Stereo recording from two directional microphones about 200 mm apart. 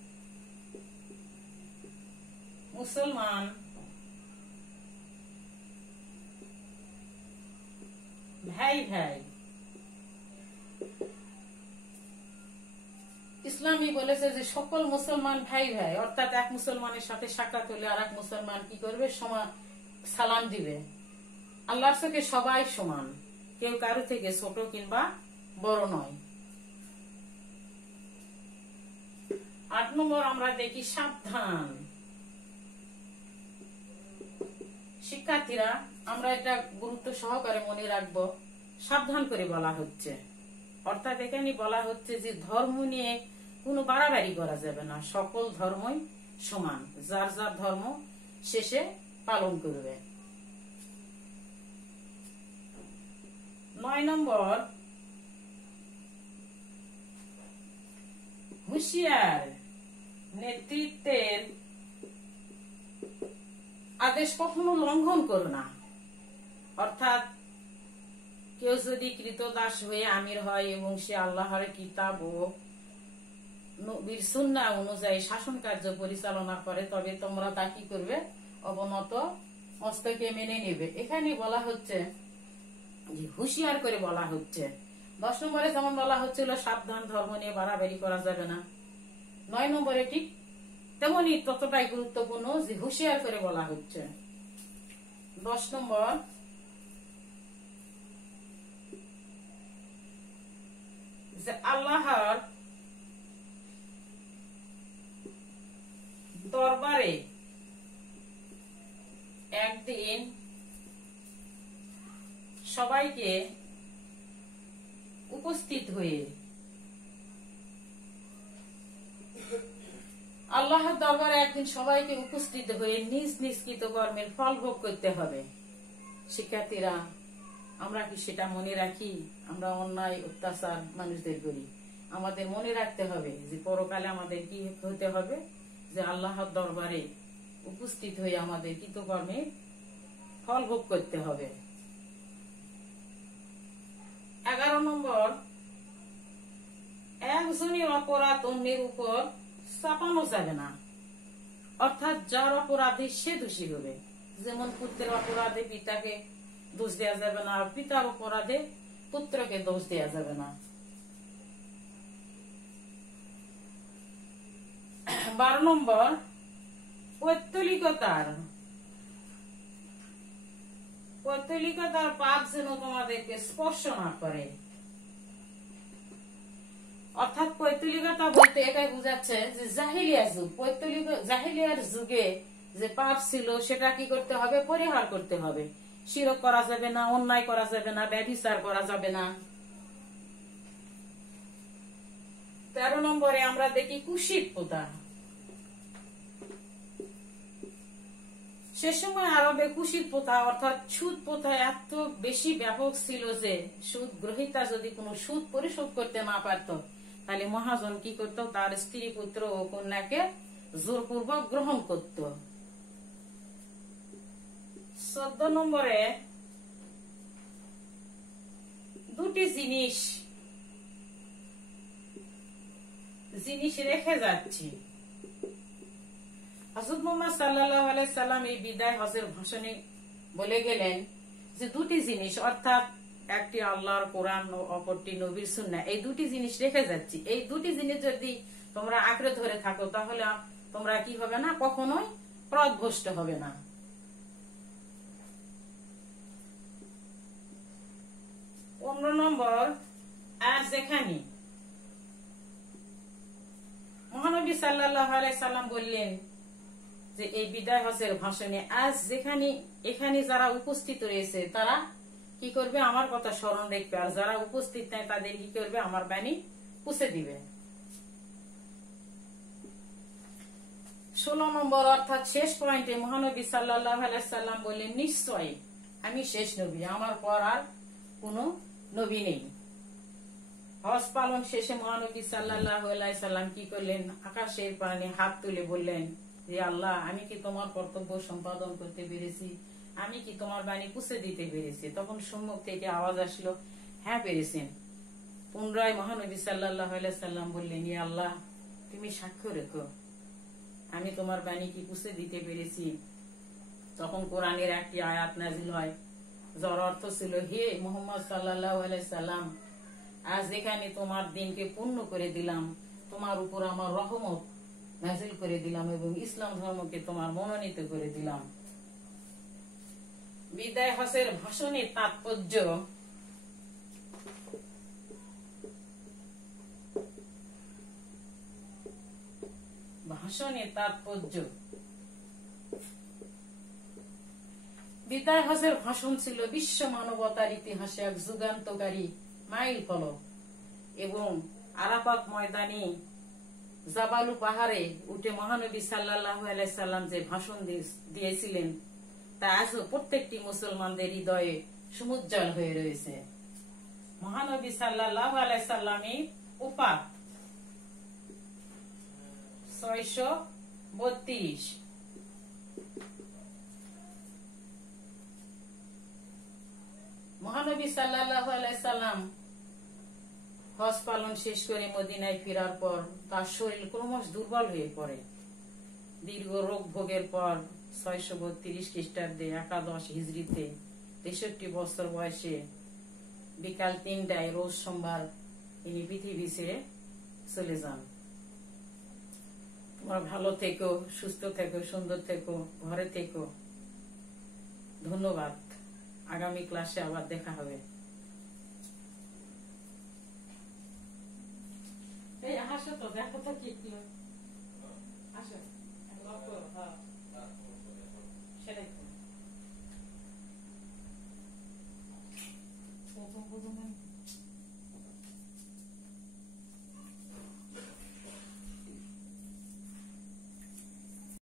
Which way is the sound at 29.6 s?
Centre (ahead or behind).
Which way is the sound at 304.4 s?
10° left (ahead or behind).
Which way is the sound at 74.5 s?
20° left (ahead or behind).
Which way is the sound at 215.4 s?
Centre (ahead or behind).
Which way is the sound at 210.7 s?
10° left (ahead or behind).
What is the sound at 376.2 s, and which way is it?
Speech, 5° left (ahead or behind).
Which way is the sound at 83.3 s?
15° left (ahead or behind).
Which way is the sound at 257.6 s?
15° left (ahead or behind).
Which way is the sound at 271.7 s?
10° left (ahead or behind).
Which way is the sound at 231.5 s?
5° left (ahead or behind).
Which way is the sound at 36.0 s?
Centre (ahead or behind).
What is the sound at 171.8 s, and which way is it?
Speech, centre (ahead or behind).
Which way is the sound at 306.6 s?
15° left (ahead or behind).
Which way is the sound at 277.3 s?
Centre (ahead or behind).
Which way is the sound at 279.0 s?
10° right (ahead or behind).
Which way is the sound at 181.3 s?
10° left (ahead or behind).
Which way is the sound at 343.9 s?
10° left (ahead or behind).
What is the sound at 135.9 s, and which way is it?
A man's voice, 20° left (ahead or behind).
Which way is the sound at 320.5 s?
5° right (ahead or behind).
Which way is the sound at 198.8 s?
15° left (ahead or behind).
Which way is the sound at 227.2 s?
15° left (ahead or behind).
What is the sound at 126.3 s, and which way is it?
A woman's voice, 15° left (ahead or behind).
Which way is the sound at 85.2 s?
10° left (ahead or behind).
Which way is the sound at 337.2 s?
5° left (ahead or behind).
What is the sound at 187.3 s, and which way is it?
A woman's voice, 15° left (ahead or behind).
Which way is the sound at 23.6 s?
15° left (ahead or behind).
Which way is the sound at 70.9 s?
20° left (ahead or behind).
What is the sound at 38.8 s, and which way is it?
A woman's voice, 15° left (ahead or behind).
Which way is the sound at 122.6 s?
20° left (ahead or behind).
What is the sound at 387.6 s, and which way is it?
Speech, 15° left (ahead or behind).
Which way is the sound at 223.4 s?
Centre (ahead or behind).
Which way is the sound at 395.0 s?
5° left (ahead or behind).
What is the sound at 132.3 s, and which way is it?
A woman's voice, 15° left (ahead or behind).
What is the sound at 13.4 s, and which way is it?
A woman's voice, 20° left (ahead or behind).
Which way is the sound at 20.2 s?
Centre (ahead or behind).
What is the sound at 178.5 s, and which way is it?
A woman's voice, 20° left (ahead or behind).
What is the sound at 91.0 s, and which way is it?
A woman's voice, 5° left (ahead or behind).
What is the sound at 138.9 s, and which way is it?
A man's voice, 25° left (ahead or behind).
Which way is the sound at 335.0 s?
10° left (ahead or behind).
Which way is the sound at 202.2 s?
20° left (ahead or behind).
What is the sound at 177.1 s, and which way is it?
Speech, centre (ahead or behind).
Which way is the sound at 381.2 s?
Centre (ahead or behind).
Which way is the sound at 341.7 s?
15° left (ahead or behind).